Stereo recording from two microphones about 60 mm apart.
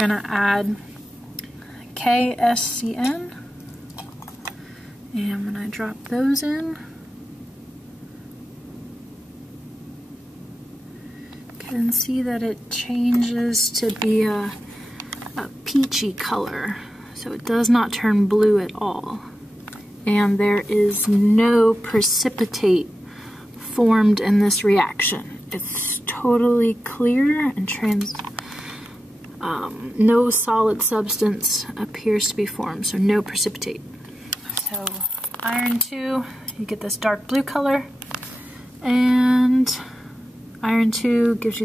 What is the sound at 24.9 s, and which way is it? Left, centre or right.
Speech, left.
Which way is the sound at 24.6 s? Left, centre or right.
Centre.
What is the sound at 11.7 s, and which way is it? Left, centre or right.
A woman's voice, centre.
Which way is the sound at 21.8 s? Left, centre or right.
Centre.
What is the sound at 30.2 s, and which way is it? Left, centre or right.
Speech, right.